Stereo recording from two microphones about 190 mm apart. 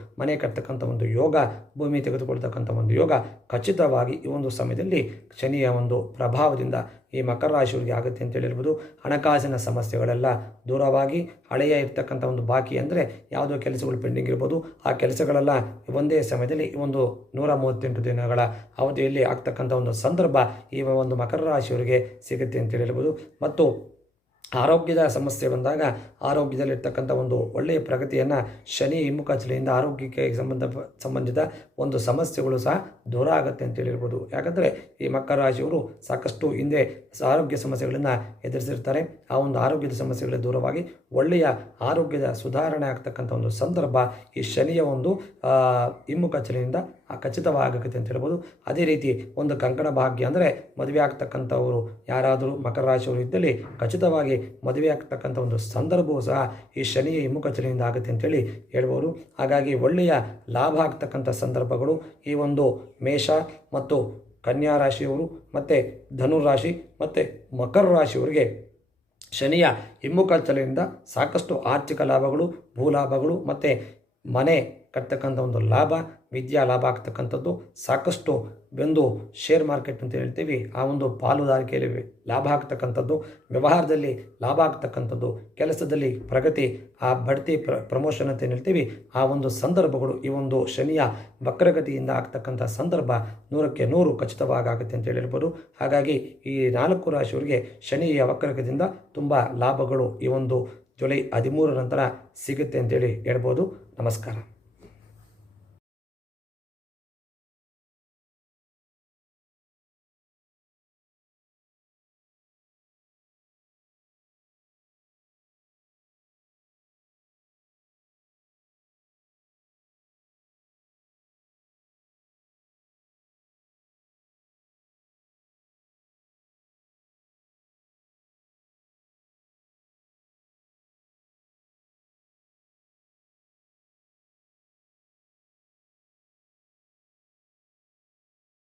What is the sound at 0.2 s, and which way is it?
Speech, 5° left (ahead or behind).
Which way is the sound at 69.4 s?
5° left (ahead or behind).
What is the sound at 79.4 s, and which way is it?
Speech, 5° left (ahead or behind).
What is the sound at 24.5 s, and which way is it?
Speech, 5° left (ahead or behind).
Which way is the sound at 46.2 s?
5° left (ahead or behind).